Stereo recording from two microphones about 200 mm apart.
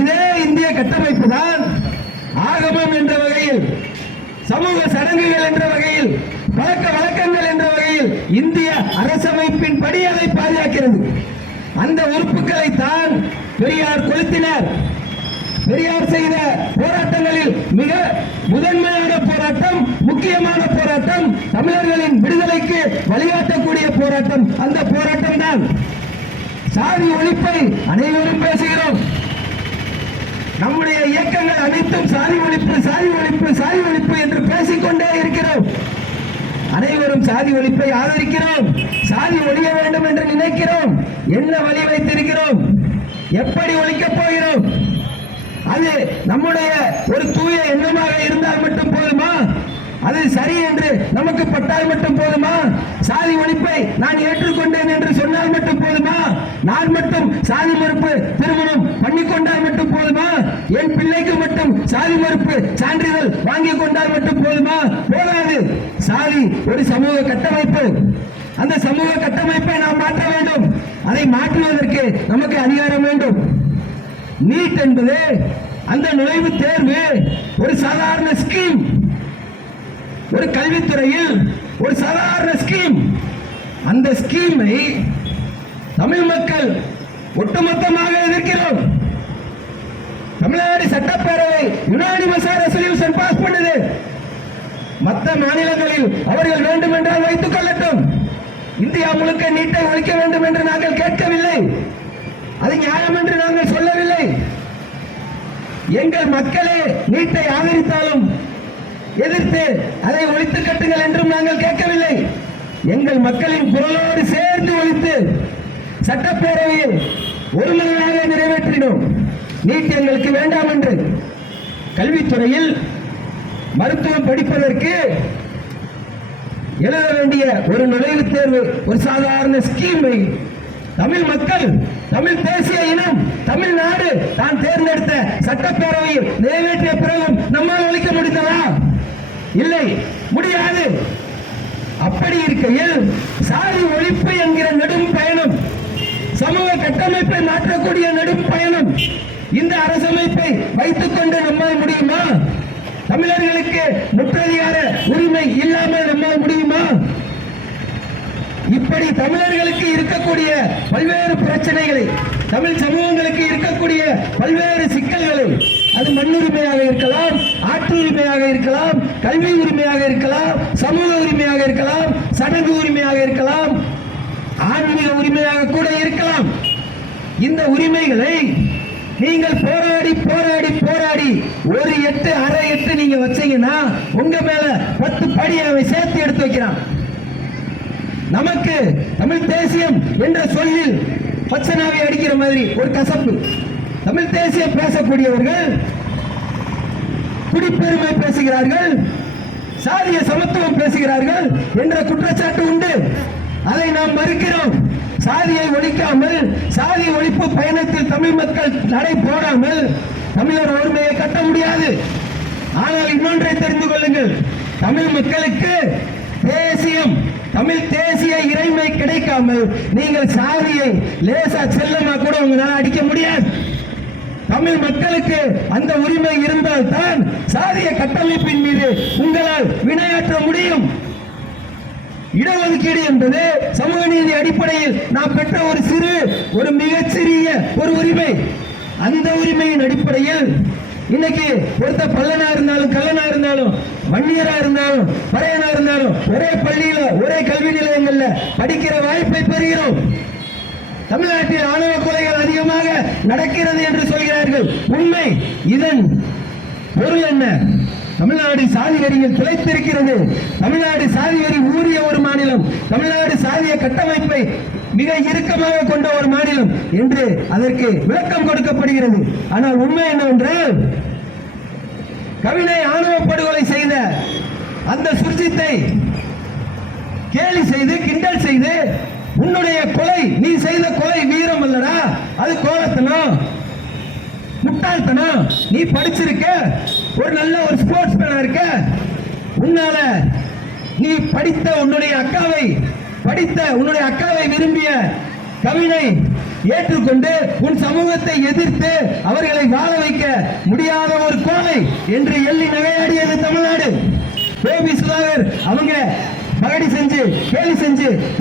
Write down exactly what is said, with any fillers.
இதே இந்திய கட்டமைப்பு தான் ஆகமம் என்ற வகையில், சமூக சடங்குகள் என்ற வகையில், பழக்க வழக்கங்கள் என்ற வகையில் இந்திய அரசமைப்பின் படி அதை பாதுகாக்கிறது. அந்த உறுப்புகளை தான் பெரியார் கொளுத்தினார். பெரியார் செய்த போராட்டங்களில் மிக முதன்மையான போராட்டம், முக்கியமான போராட்டம், தமிழர்களின் விடுதலைக்கு வழிகாட்டக்கூடிய போராட்டம் அந்த போராட்டம் தான். சாதி ஒழிப்பை அனைவரும் பேசுகிறோம். நம்முடைய இயக்கங்கள் அனைத்தும் சாதி ஒழிப்பு சாதி ஒழிப்பு சாதி ஒழிப்பு என்று பேசிக்கொண்டே இருக்கிறோம். அனைவரும் சாதி ஒழிப்பை ஆதரிக்கிறோம். சாதி ஒழிய வேண்டும் என்று நினைக்கிறோம். என்ன வழி வைத்திருக்கிறோம்? எப்படி ஒழிக்கப் போகிறோம்? அது நம்முடைய ஒரு தூய எண்ணமாக இருந்தால் மட்டும் போதுமா? அது சரி என்று நமக்கு பட்டால் மட்டும் போதுமா? சாதி ஒழிப்பை நான் ஏற்றுக்கொண்டேன் என்று சொன்னால் மட்டும் போதுமா? நான் மட்டும் சாதி மறுப்பு திருமணம் பண்ணிக்கொண்டால் மட்டும் போதுமா? என் பிள்ளைக்கு மட்டும் சாதி மறுப்பு சான்றிதழ் வாங்கி கொண்டால் மட்டும் போதுமா? போதாது. சாதி ஒரு சமூக கட்டமைப்பு. அந்த சமூக கட்டமைப்பை நாம் மாற்ற வேண்டும். அதை மாற்றுவதற்கு நமக்கு அதிகாரம் வேண்டும். நீட் என்பது அந்த நுழைவுத் தேர்வு ஒரு சாதாரண ஸ்கீம். ஒரு கல்வித்துறையில் ஒரு சாதாரண ஸ்கீம். அந்த ஸ்கீமை தமிழ் மக்கள் ஒட்டுமொத்தமாக எதிர்க்கிறோம். தமிழ்நாடு சட்டப்பேரவை யுனானிமஸா ரெசல்யூஷன் பாஸ் பண்ணது. மற்ற மாநிலங்களில் அவர்கள் வேண்டும் என்றால் வைத்துக் கொள்ளட்டும். இந்தியா முழுக்க நீட்டை ஒழிக்க வேண்டும் என்று நாங்கள் கேட்கவில்லை. அது நியாயம் என்று நாங்கள் சொல்லவில்லை. எங்கள் மக்களே நீட்டை ஆதரித்தாலும் எதிர்த்து அதை ஒழித்து கட்டுங்கள் என்றும் நாங்கள் கேட்கவில்லை. எங்கள் மக்களின் குரலோடு சேர்ந்து ஒழித்து சட்டப்பேரவையில் ஒருமனதாக நிறைவேற்றினோம். நீட் எங்களுக்கு வேண்டாம் என்று. கல்வித்துறையில் மருத்துவம் படிப்பதற்கு எழுத வேண்டிய ஒரு நுழைவுத் தேர்வு ஒரு சாதாரண ஸ்கீமை தமிழ் மக்கள், தமிழ் தேசிய இனம், தமிழ்நாடு தான் தேர்ந்தெடுத்த சட்டப்பேரவையில் நிறைவேற்றிய பிறகும் நம்மால் ஒழிக்க முடிந்ததா? இல்லை, முடியாது. அப்படி இருக்கையில் சாதி ஒழிப்பு என்கிற நெடும் பயணம், சமூக கட்டமைப்பை மாற்றக்கூடிய நெடும் பயணம், இந்த அரசமைப்பை வைத்துக் கொண்டு நம்மால் முடியுமா? தமிழர்களுக்கு முற்றதிகார உரிமை இல்லாமல் நம்மால் முடியுமா? இப்படி தமிழர்களுக்கு இருக்கக்கூடிய பல்வேறு பிரச்சனைகளை, தமிழ் சமூகங்களுக்கு இருக்கக்கூடிய பல்வேறு சிக்கல்களை, அது மண்ணுரிமையாக இருக்கலாம், ஆற்று உரிமையாக இருக்கலாம், கல்வி உரிமையாக இருக்கலாம், சமூக உரிமையாக இருக்கலாம், சடங்கு உரிமையாக இருக்கலாம், ஆன்மீக உரிமையாக கூட இருக்கலாம். இந்த உரிமைகளை நீங்கள் போராடி போராடி போராடி ஒரு எட்டு அரை எட்டு நீங்க வச்சீங்கன்னா உங்க மேல பத்து படி அவன் சேர்த்து எடுத்து வைக்கிறான். நமக்கு தமிழ் தேசியம் என்ற சொல்லில் பச்சனாவை அடிக்கிற மாதிரி ஒரு கசப்பு. தமிழ் தேசியம் பேசக்கூடியவர்கள் குடிப்பெருமை பேசுகிறார்கள், சாதிய சமத்துவம் பேசுகிறார்கள் என்ற குற்றச்சாட்டு உண்டு. அதை நாம் மறுக்கிறோம். சாதியை ஒழிக்காமல், சாதி ஒழிப்பு பயணத்தில் தமிழ் மக்கள் நடை போடாமல் தமிழர் ஒருமையை கட்ட முடியாது. ஆனால் இன்னொன்றை தெரிந்து கொள்ளுங்கள், தமிழ் மக்களுக்கு தேசியம், தமிழ் தேசிய இறைமை கிடைக்காமல் நீங்கள் சாதியை லேசா செல்லமா கூட உங்களால் அடிக்க முடியாது. தமிழ் மக்களுக்கு அந்த உரிமை இருந்தால் தான் சாதிய கட்டமைப்பின் மீது உங்களால் வினையாற்ற முடியும். இடஒதுக்கீடு என்பது சமூக நீதி அடிப்படையில் நாம் பெற்ற ஒரு சிறு ஒரு மிகச்சிறிய ஒரு உரிமை. அந்த உரிமையின் அடிப்படையில் இன்னைக்கு ஒருத்த பல்லனா இருந்தாலும் கல்லனா இருந்தாலும் வன்னியரா இருந்தாலும் பறையனா இருந்தாலும் ஒரே பள்ளியில ஒரே கல்வி நிலையங்கள்ல படிக்கிற வாய்ப்பை பெறுகிறோம். தமிழ்நாட்டில் ஆணவ கொலைகள் அதிகமாக நடக்கிறது என்று சொல்கிறார்கள். உண்மை. இதன் பொருள் என்ன? தமிழ்நாடு சாதி வரியில் துளைத்திருக்கிறது. தமிழ்நாடு சாதி வரி ஊறிய ஒரு மாநிலம், தமிழ்நாடு சாதிய கட்டமைப்பை மிக இறுக்கமாக கொண்ட ஒரு மாநிலம் என்று அதற்கு விளக்கம் கொடுக்கப்படுகிறது. ஆனால் உண்மை என்னவென்றால், கவினை ஆணவ படுகொலை செய்த அந்த சுர்ஜித்தை கேலி செய்து கிண்டல் செய்து, உன்னுடைய கொலை, நீ செய்த கொலை வீரம் அல்லடா, அது கோலத்தனம், முட்டாள்தனம், நீ படிச்சிருக்க, ஒரு நல்ல ஒரு ஸ்போர்ட்ஸ் மேனா இருக்க, உன்னால நீ படித்த உன்னுடைய அக்காவை படித்த உன்னுடைய அக்காவை விரும்பிய கவினை ஏற்றுக்கொண்டு உன் சமூகத்தை எதிர்த்து அவர்களை வாழ வைக்க முடியாத ஒரு கோலை என்று எள்ளி நகையாடியது தமிழ்நாடு. கோபி சுதாகர் அவங்க பகடி செஞ்சு கேலி செஞ்சு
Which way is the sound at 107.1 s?
55° left (ahead or behind).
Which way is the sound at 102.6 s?
55° left (ahead or behind).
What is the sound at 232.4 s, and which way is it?
A man's voice, 60° left (ahead or behind).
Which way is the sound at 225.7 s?
60° left (ahead or behind).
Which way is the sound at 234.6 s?
55° left (ahead or behind).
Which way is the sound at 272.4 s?
55° left (ahead or behind).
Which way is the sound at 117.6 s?
55° left (ahead or behind).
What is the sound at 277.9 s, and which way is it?
A man's voice, 60° left (ahead or behind).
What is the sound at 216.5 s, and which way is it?
A man's voice, 55° left (ahead or behind).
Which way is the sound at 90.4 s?
55° left (ahead or behind).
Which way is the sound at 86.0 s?
50° left (ahead or behind).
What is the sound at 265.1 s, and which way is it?
A man's voice, 55° left (ahead or behind).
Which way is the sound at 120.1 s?
60° left (ahead or behind).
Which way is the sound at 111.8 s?
55° left (ahead or behind).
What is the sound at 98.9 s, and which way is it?
A man's voice, 55° left (ahead or behind).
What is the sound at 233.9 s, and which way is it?
A man's voice, 10° right (ahead or behind).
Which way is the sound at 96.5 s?
60° left (ahead or behind).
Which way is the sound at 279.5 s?
60° left (ahead or behind).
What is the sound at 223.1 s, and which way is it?
A man's voice, 55° left (ahead or behind).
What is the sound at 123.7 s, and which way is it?
A man's voice, 50° left (ahead or behind).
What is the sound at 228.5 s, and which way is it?
A man's voice, 55° left (ahead or behind).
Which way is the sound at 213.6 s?
55° left (ahead or behind).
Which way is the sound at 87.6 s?
55° left (ahead or behind).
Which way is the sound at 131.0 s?
55° left (ahead or behind).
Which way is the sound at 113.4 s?
55° left (ahead or behind).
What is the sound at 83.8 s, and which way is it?
A man's voice, 55° left (ahead or behind).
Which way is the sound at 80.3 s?
55° left (ahead or behind).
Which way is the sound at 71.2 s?
55° left (ahead or behind).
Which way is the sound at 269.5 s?
55° left (ahead or behind).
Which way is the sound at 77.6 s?
55° left (ahead or behind).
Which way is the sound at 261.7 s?
60° left (ahead or behind).